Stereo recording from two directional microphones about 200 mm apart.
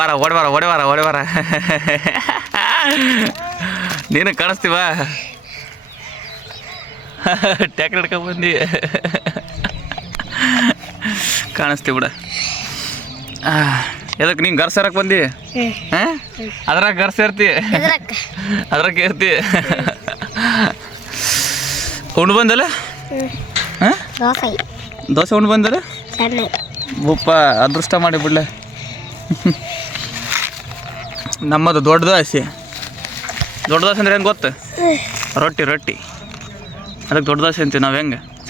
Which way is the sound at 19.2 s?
Centre (ahead or behind).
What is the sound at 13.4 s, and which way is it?
Speech, 5° left (ahead or behind).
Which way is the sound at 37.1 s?
5° left (ahead or behind).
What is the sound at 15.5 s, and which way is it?
Speech, 35° left (ahead or behind).